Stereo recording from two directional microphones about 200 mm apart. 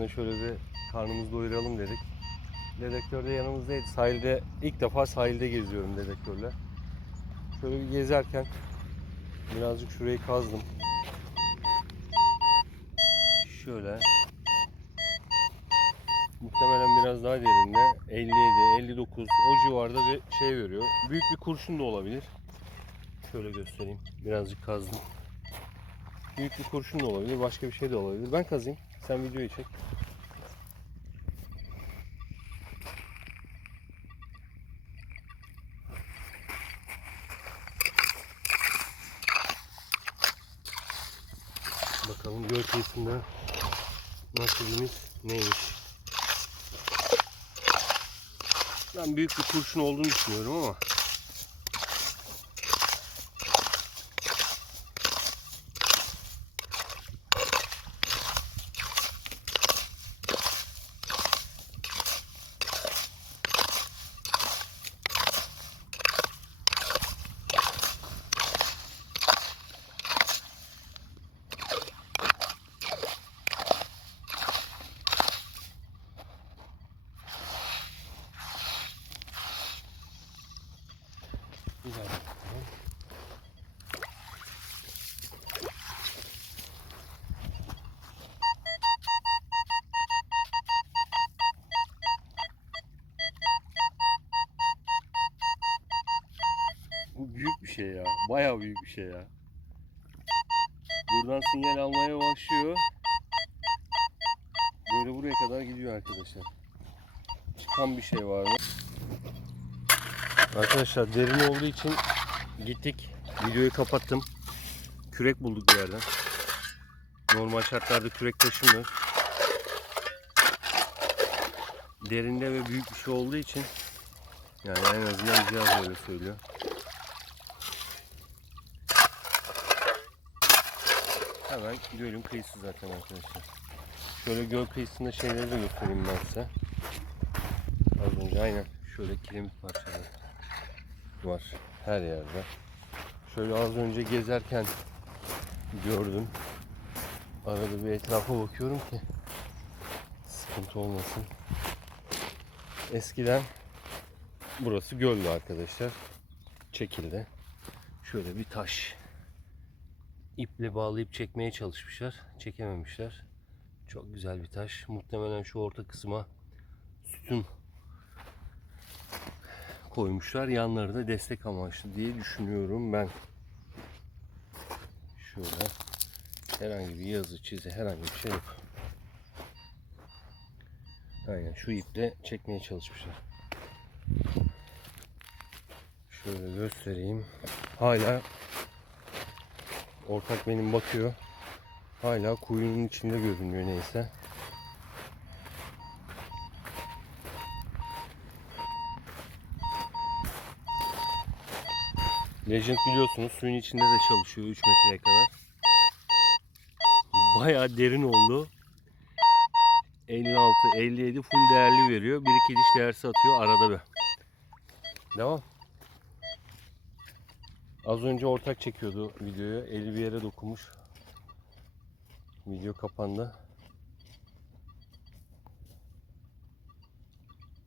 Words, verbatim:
Şöyle bir karnımızı doyuralım dedik. Dedektör de yanımızdaydı. Sahilde, ilk defa sahilde geziyorum dedektörle. Şöyle bir gezerken birazcık şurayı kazdım. Şöyle. Muhtemelen biraz daha derinde. elli yedi, elli dokuz o civarda bir şey veriyor. Büyük bir kurşun da olabilir. Şöyle göstereyim. Birazcık kazdım. Büyük bir kurşun da olabilir. Başka bir şey de olabilir. Ben kazayım. Sen videoyu çek. Bakalım göl kıyısında nasibimiz neymiş. Ben büyük bir kurşun olduğunu düşünüyorum ama güzel. Bu büyük bir şey ya. Bayağı büyük bir şey ya. Buradan sinyal almaya başlıyor. Böyle buraya kadar gidiyor arkadaşlar. Çıkan bir şey var mı? Arkadaşlar derin olduğu için gittik. Videoyu kapattım. Kürek bulduk bir yerden. Normal şartlarda kürek taşımıyor. Derinde ve büyük bir şey olduğu için, yani en azından cihaz öyle söylüyor. Hemen gölün kıyısı zaten arkadaşlar. Şöyle göl kıyısında şeyleri de göstereyim ben size. Az önce aynen şöyle kiremit parçaları var her yerde. Şöyle az önce gezerken gördüm. Arada bir etrafa bakıyorum ki sıkıntı olmasın. Eskiden burası göldü arkadaşlar. Çekildi. Şöyle bir taş. İple bağlayıp çekmeye çalışmışlar. Çekememişler. Çok güzel bir taş. Muhtemelen şu orta kısma sütun koymuşlar. Yanları da destek amaçlı diye düşünüyorum ben. Şöyle herhangi bir yazı, çizi, herhangi bir şey yok. Aynen şu iple çekmeye çalışmışlar. Şöyle göstereyim. Hala ortak benim bakıyor. Hala kuyunun içinde görünüyor neyse. Legend biliyorsunuz suyun içinde de çalışıyor üç metreye kadar. Bayağı derin oldu. elli altı elli yedi full değerli veriyor. Bir iki diş değersi atıyor arada bir. Devam. Az önce ortak çekiyordu videoyu. Eli bir yere dokunmuş. Video kapandı.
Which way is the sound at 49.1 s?
Centre (ahead or behind).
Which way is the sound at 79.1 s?
40° right (ahead or behind).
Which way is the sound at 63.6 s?
20° right (ahead or behind).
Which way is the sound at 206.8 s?
30° left (ahead or behind).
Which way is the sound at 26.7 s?
15° left (ahead or behind).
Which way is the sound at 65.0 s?
5° right (ahead or behind).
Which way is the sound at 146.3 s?
5° right (ahead or behind).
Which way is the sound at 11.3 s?
35° left (ahead or behind).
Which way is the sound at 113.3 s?
Centre (ahead or behind).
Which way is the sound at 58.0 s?
5° right (ahead or behind).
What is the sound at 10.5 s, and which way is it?
Vehicle, 35° left (ahead or behind).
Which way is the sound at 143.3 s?
15° left (ahead or behind).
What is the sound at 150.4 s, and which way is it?
Zipper, 10° right (ahead or behind).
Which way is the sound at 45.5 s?
10° right (ahead or behind).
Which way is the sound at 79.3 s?
20° right (ahead or behind).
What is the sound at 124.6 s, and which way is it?
Speech, 15° left (ahead or behind).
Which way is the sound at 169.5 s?
20° left (ahead or behind).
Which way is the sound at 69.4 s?
25° right (ahead or behind).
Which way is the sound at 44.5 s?
15° right (ahead or behind).